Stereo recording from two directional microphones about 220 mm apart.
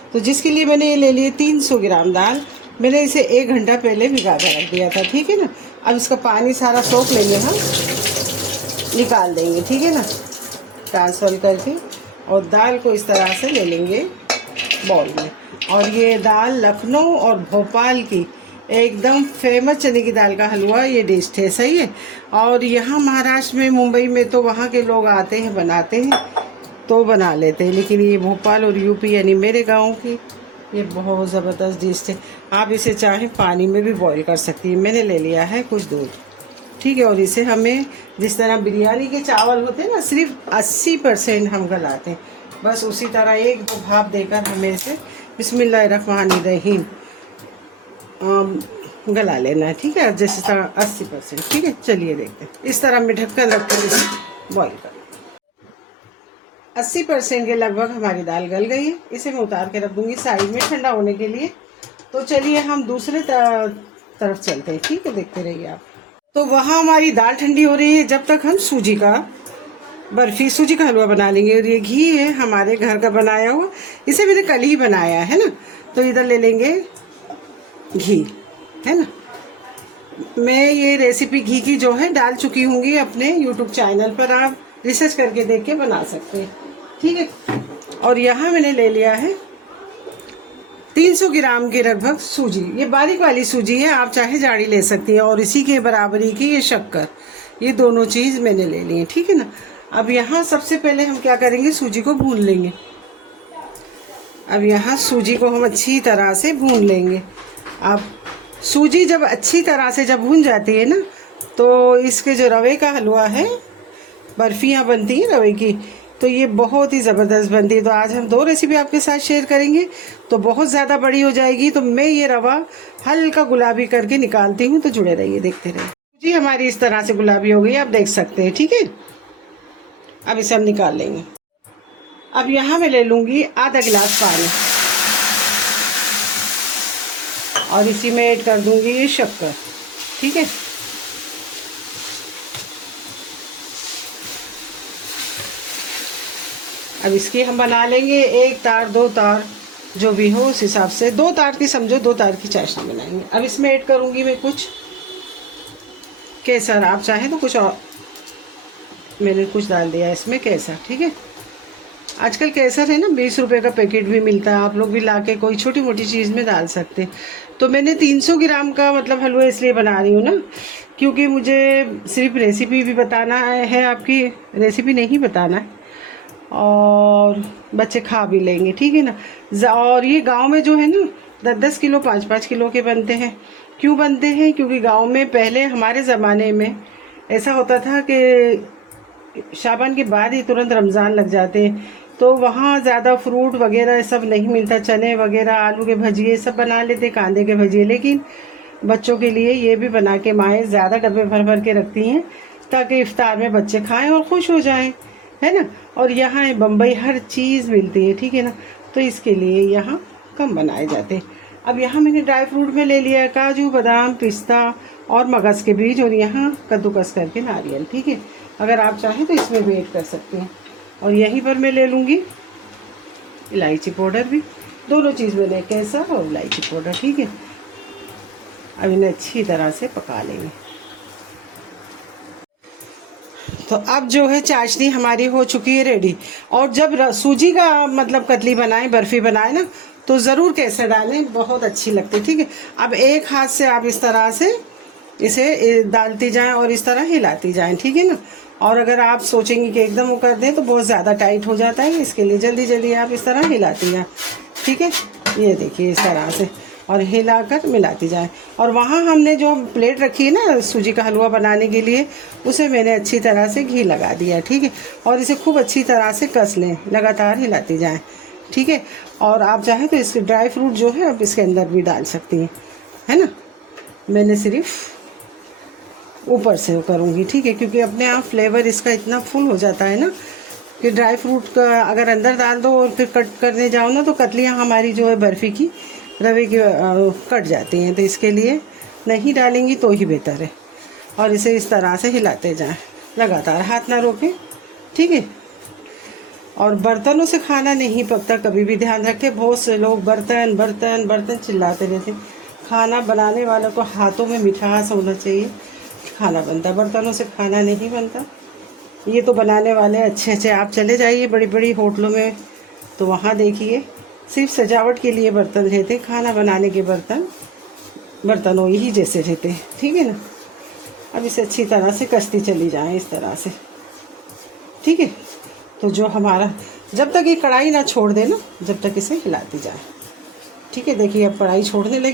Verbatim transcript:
तो जिसके लिए मैंने ये ले लिए तीन सौ ग्राम दाल। मैंने इसे एक घंटा पहले भिगा कर रख दिया था, ठीक है ना। अब इसका पानी सारा सोख लेंगे, हम निकाल देंगे, ठीक है ना, ट्रांसफर करके। और दाल को इस तरह से ले लेंगे बाउल में। और ये दाल लखनऊ और भोपाल की एकदम फेमस चने की दाल का हलवा ये डिश है, सही है। और यहाँ महाराष्ट्र में, मुंबई में तो वहाँ के लोग आते हैं, बनाते हैं तो बना लेते हैं, लेकिन ये भोपाल और यूपी यानी मेरे गांव की ये बहुत ज़बरदस्त डिश है। आप इसे चाहें पानी में भी बॉईल कर सकती हैं। मैंने ले लिया है कुछ दूध, ठीक है। और इसे हमें जिस तरह बिरयानी के चावल होते हैं ना, सिर्फ अस्सी परसेंट हम गलाते हैं, बस उसी तरह एक दो भाप देकर हमें इसे बिस्मिल्लाहिर्रहमानिर्रहीम गला लेना है, ठीक है। जैसे तरह अस्सी परसेंट, ठीक है। चलिए देखते हैं। इस तरह में ढक्कन रखकर इसे बॉईल कर अस्सी परसेंट के लगभग हमारी दाल गल गई है। इसे मैं उतार के रख दूंगी साइड में ठंडा होने के लिए। तो चलिए हम दूसरे तरफ चलते हैं, ठीक है, देखते रहिए आप। तो वहाँ हमारी दाल ठंडी हो रही है, जब तक हम सूजी का बर्फी सूजी का हलवा बना लेंगे। और ये घी है हमारे घर का बनाया हुआ, इसे मैंने कल ही बनाया है ना। तो इधर ले लेंगे घी, है ना। मैं ये रेसिपी घी की जो है डाल चुकी हूँगी अपने यूट्यूब चैनल पर, आप रिसर्च करके देख के बना सकते हैं, ठीक है। और यहाँ मैंने ले लिया है तीन सौ ग्राम के लगभग सूजी। ये बारीक वाली सूजी है, आप चाहे जाड़ी ले सकती हैं। और इसी के बराबरी की ये शक्कर, ये दोनों चीज़ मैंने ले ली है, ठीक है ना। अब यहाँ सबसे पहले हम क्या करेंगे, सूजी को भून लेंगे। अब यहाँ सूजी को हम अच्छी तरह से भून लेंगे। अब सूजी जब अच्छी तरह से जब भून जाती है ना, तो इसके जो रवे का हलवा है, बर्फियाँ बनती हैं रवे की, तो ये बहुत ही ज़बरदस्त बनती है। तो आज हम दो रेसिपी आपके साथ शेयर करेंगे। तो बहुत ज़्यादा बड़ी हो जाएगी, तो मैं ये रवा हल्का गुलाबी करके निकालती हूँ। तो जुड़े रहिए, देखते रहिए। जी हमारी इस तरह से गुलाबी हो गई, आप देख सकते हैं, ठीक है। अब इसे हम निकाल लेंगे। अब यहाँ मैं ले लूँगी आधा गिलास पानी और इसी में ऐड कर दूँगी ये शक्कर, ठीक है। अब इसकी हम बना लेंगे एक तार दो तार जो भी हो उस हिसाब से, दो तार की समझो, दो तार की चाशनी बनाएंगे। अब इसमें ऐड करूँगी मैं कुछ केसर, आप चाहें तो कुछ और, मैंने कुछ डाल दिया इसमें केसर, ठीक है। आजकल केसर है ना, बीस रुपए का पैकेट भी मिलता है, आप लोग भी लाके कोई छोटी मोटी चीज़ में डाल सकते हैं। तो मैंने तीन सौ ग्राम का मतलब हलवा इसलिए बना रही हूँ ना, क्योंकि मुझे सिर्फ रेसिपी भी बताना है, आपकी रेसिपी नहीं बताना है, और बच्चे खा भी लेंगे, ठीक है ना। और ये गांव में जो है ना दस दस किलो पाँच पाँच किलो के बनते हैं। क्यों बनते हैं? क्योंकि गांव में पहले हमारे ज़माने में ऐसा होता था कि शाबान के बाद ही तुरंत रमज़ान लग जाते, तो वहाँ ज़्यादा फ्रूट वगैरह सब नहीं मिलता, चने वगैरह आलू के भजिए सब बना लेते, कांदे के भजिए। लेकिन बच्चों के लिए ये भी बना के माएँ ज़्यादा डब्बे भर भर के रखती हैं ताकि इफ्तार में बच्चे खाएं और खुश हो जाएं, है ना। और यहाँ बम्बई हर चीज़ मिलती है, ठीक है ना, तो इसके लिए यहाँ कम बनाए जाते। अब यहाँ मैंने ड्राई फ्रूट में ले लिया काजू बादाम पिस्ता और मगज़ के बीज, और यहाँ कद्दूकस करके नारियल, ठीक है। अगर आप चाहें तो इसमें भी ऐड कर सकते हैं। और यहीं पर मैं ले लूँगी इलायची पाउडर भी, दोनों चीज़ मैंने केसर और इलायची पाउडर, ठीक है। अब इन्हें अच्छी तरह से पका लेंगे। तो अब जो है चाशनी हमारी हो चुकी है रेडी। और जब सूजी का मतलब कतली बनाएं, बर्फ़ी बनाएं ना, तो ज़रूर केसर डालें, बहुत अच्छी लगती है, ठीक है। अब एक हाथ से आप इस तरह से इसे डालती जाएं और इस तरह हिलाती जाएं, ठीक है ना। और अगर आप सोचेंगे कि एकदम वो कर दें तो बहुत ज़्यादा टाइट हो जाता है, इसके लिए जल्दी जल्दी आप इस तरह हिलाती जाएं, ठीक है। ये देखिए इस तरह से, और हिलाकर मिलाती जाएं। और वहाँ हमने जो प्लेट रखी है ना सूजी का हलवा बनाने के लिए, उसे मैंने अच्छी तरह से घी लगा दिया, ठीक है। और इसे खूब अच्छी तरह से कस लें, लगातार हिलाती जाएं, ठीक है। और आप चाहें तो इसके ड्राई फ्रूट जो है आप इसके अंदर भी डाल सकती हैं, है ना। मैंने सिर्फ ऊपर से करूँगी, ठीक है, क्योंकि अपने आप फ्लेवर इसका इतना फुल हो जाता है ना कि ड्राई फ्रूट का अगर अंदर डाल दो और फिर कट करने जाओ ना, तो कतलियाँ हमारी जो है बर्फ़ी की रवे की कट जाती हैं, तो इसके लिए नहीं डालेंगी तो ही बेहतर है। और इसे इस तरह से हिलाते जाएं, लगातार हाथ ना रोकें, ठीक है। और बर्तनों से खाना नहीं पकता, कभी भी ध्यान रखें। बहुत से लोग बर्तन बर्तन बर्तन चिल्लाते रहते। खाना बनाने वालों को हाथों में मिठास होना चाहिए, खाना बनता, बर्तनों से खाना नहीं बनता। ये तो बनाने वाले अच्छे अच्छे, आप चले जाइए बड़ी बड़ी होटलों में तो वहाँ देखिए सिर्फ सजावट के लिए बर्तन रहते, खाना बनाने के बर्तन बर्तनों ही जैसे रहते हैं, ठीक है ना। अब इसे अच्छी तरह से कसती चली जाएं इस तरह से, ठीक है। तो जो हमारा जब तक ये कढ़ाई ना छोड़ दे ना, जब तक इसे हिलाती जाए, ठीक है। देखिए अब कढ़ाई छोड़ने लगी।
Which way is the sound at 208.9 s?
35° right (ahead or behind).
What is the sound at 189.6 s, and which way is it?
Speech, 40° right (ahead or behind).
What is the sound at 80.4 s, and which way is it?
A woman's voice, 50° right (ahead or behind).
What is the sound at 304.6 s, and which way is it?
Speech, 45° right (ahead or behind).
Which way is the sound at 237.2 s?
35° right (ahead or behind).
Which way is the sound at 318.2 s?
45° right (ahead or behind).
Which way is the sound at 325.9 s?
40° right (ahead or behind).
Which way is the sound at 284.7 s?
40° right (ahead or behind).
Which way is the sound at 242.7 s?
50° right (ahead or behind).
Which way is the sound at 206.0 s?
35° right (ahead or behind).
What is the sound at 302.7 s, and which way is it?
Speech, 40° right (ahead or behind).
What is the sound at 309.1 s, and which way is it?
A woman's voice, 40° right (ahead or behind).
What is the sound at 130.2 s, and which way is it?
A woman's voice, 35° right (ahead or behind).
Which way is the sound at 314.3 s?
40° right (ahead or behind).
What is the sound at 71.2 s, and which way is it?
A woman's voice, 45° right (ahead or behind).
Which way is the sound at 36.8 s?
50° right (ahead or behind).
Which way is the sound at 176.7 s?
40° right (ahead or behind).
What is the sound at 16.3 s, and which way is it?
A woman's voice, 45° right (ahead or behind).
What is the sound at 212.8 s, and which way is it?
Speech, 35° right (ahead or behind).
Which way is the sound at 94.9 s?
55° right (ahead or behind).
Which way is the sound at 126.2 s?
40° right (ahead or behind).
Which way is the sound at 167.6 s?
40° right (ahead or behind).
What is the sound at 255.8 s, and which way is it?
Speech, 45° right (ahead or behind).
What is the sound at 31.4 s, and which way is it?
Speech, 50° right (ahead or behind).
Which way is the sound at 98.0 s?
50° right (ahead or behind).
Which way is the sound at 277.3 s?
45° right (ahead or behind).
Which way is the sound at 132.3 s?
25° right (ahead or behind).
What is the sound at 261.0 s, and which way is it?
A woman's voice, 45° right (ahead or behind).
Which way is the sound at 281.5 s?
50° right (ahead or behind).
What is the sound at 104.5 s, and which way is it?
A woman's voice, 45° right (ahead or behind).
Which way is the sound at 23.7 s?
50° right (ahead or behind).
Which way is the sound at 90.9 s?
50° right (ahead or behind).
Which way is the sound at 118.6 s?
45° right (ahead or behind).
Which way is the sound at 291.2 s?
45° right (ahead or behind).